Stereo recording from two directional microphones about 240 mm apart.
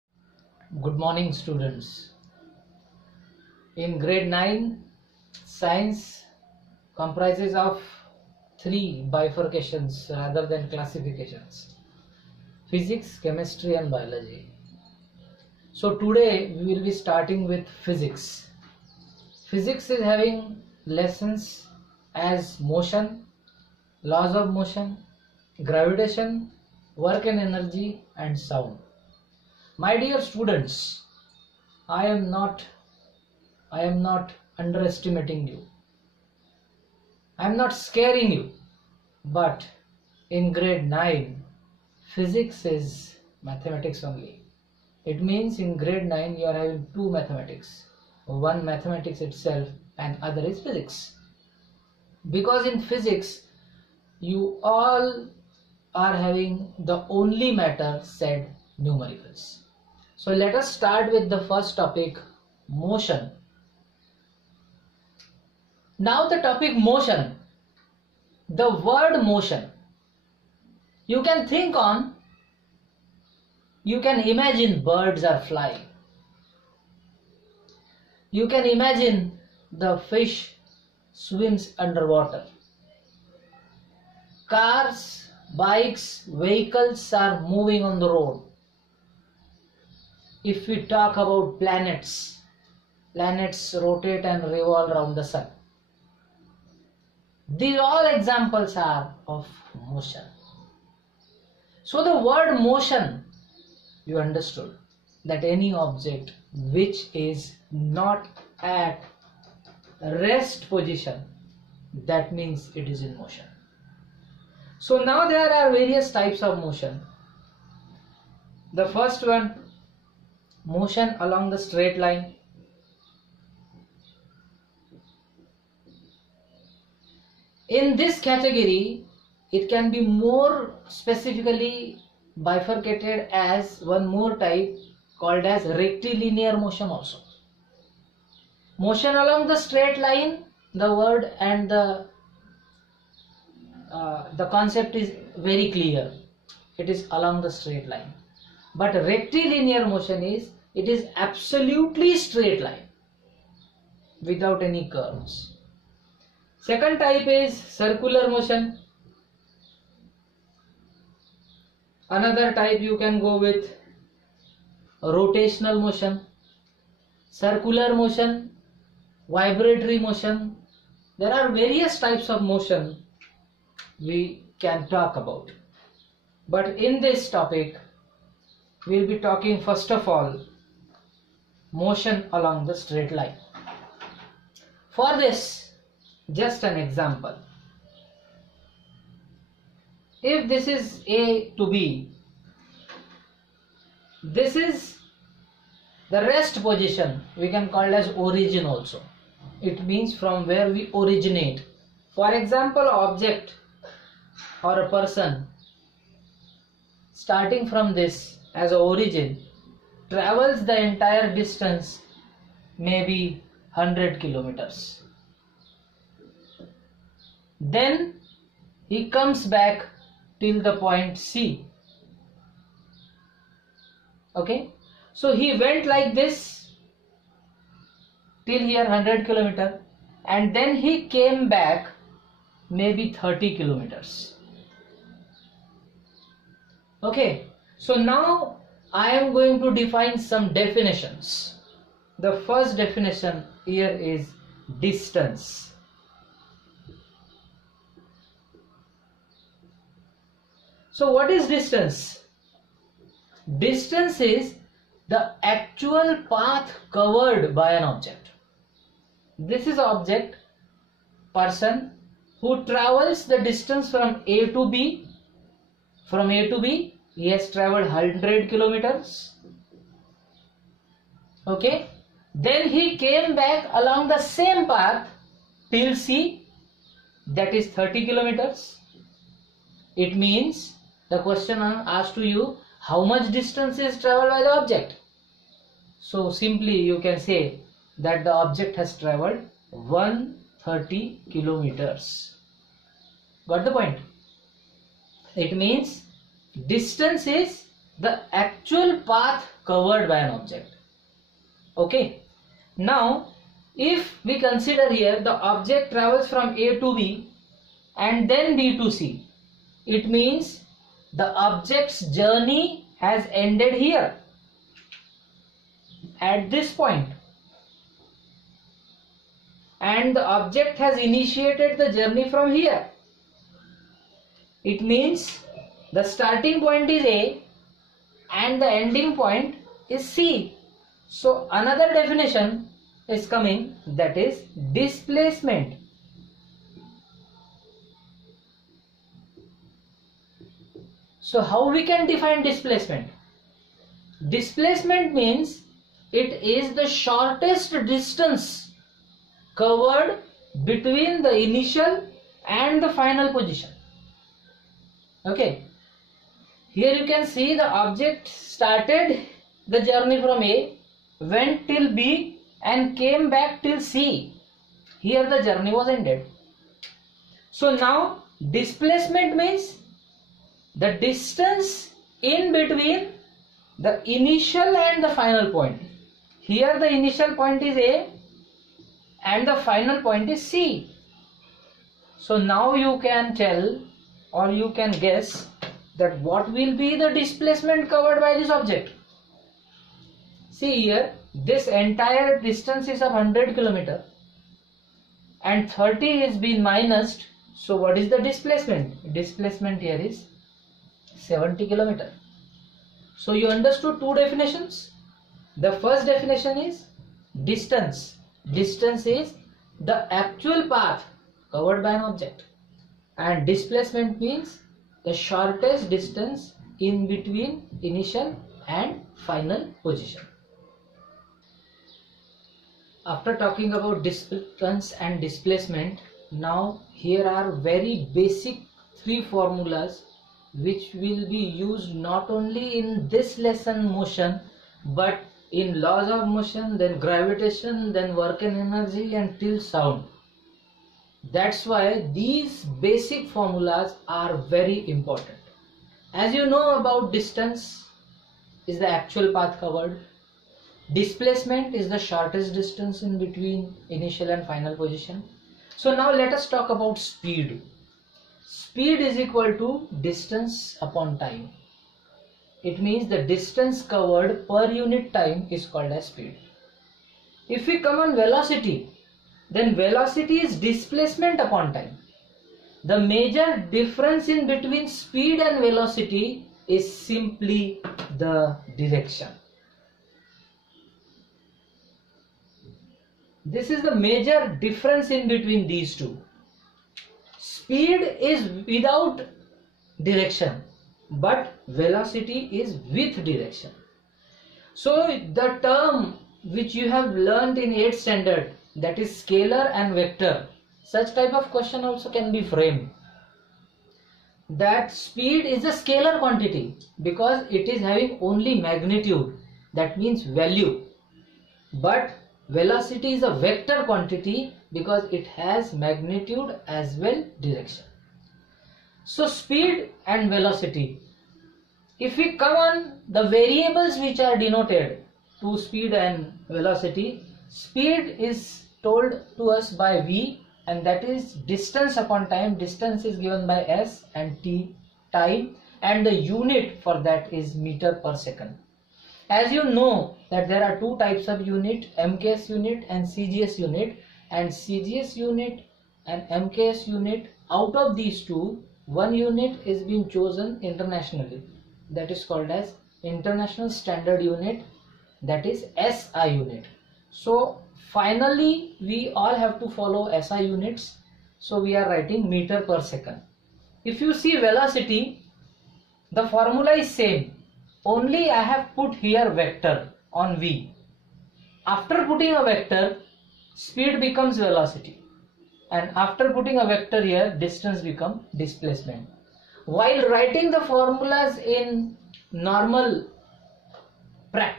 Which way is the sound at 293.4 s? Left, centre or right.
Centre.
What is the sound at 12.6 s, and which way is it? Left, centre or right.
Speech, centre.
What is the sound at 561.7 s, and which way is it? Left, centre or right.
A woman's voice, centre.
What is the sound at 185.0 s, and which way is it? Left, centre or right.
Speech, centre.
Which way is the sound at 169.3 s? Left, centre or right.
Centre.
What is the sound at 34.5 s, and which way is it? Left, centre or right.
A woman's voice, centre.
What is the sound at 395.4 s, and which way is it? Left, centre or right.
A woman's voice, centre.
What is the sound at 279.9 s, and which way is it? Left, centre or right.
A woman's voice, centre.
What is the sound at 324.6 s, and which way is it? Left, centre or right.
Speech, centre.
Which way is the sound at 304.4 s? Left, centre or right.
Centre.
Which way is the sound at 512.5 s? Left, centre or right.
Centre.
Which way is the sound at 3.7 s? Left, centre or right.
Centre.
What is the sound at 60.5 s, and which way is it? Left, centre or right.
Speech, centre.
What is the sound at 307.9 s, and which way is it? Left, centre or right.
Speech, centre.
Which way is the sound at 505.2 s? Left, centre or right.
Centre.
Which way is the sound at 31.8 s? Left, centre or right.
Centre.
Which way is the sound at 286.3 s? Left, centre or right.
Centre.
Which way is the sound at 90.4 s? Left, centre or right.
Centre.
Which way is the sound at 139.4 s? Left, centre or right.
Centre.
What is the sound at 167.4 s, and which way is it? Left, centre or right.
Speech, centre.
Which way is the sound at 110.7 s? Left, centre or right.
Centre.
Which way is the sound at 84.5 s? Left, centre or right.
Centre.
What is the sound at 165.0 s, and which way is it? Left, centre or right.
Speech, centre.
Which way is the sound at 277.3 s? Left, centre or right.
Centre.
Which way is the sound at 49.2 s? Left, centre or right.
Centre.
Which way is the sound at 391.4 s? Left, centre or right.
Centre.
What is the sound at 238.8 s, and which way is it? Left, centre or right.
A man's voice, centre.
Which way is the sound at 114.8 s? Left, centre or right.
Centre.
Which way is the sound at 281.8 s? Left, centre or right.
Centre.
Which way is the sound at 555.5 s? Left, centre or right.
Centre.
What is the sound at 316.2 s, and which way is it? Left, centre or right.
Speech, centre.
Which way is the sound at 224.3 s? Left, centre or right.
Centre.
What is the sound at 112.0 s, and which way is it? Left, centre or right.
A woman's voice, centre.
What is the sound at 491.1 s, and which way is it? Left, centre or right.
Speech, centre.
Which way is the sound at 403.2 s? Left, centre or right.
Centre.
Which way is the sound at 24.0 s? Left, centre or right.
Centre.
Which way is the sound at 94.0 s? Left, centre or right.
Centre.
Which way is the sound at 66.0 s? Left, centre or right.
Centre.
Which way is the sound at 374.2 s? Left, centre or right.
Centre.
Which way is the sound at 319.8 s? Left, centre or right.
Centre.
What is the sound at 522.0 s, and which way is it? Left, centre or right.
Speech, centre.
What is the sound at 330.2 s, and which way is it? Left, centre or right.
A woman's voice, centre.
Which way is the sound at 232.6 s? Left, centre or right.
Centre.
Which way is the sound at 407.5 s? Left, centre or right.
Centre.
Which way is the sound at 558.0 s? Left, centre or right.
Centre.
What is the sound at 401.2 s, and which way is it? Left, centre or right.
Speech, centre.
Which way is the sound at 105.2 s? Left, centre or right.
Centre.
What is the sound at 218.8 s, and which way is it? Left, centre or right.
A woman's voice, centre.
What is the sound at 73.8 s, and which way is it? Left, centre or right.
Speech, centre.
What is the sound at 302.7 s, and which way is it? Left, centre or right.
Speech, centre.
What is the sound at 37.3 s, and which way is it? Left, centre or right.
A woman's voice, centre.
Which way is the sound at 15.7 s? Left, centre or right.
Centre.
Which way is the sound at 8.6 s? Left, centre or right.
Centre.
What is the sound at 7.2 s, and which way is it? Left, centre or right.
Speech, centre.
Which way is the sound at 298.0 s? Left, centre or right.
Centre.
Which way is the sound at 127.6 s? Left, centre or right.
Centre.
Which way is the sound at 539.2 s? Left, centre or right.
Centre.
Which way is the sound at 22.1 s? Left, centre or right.
Centre.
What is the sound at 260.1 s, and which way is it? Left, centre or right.
A woman's voice, centre.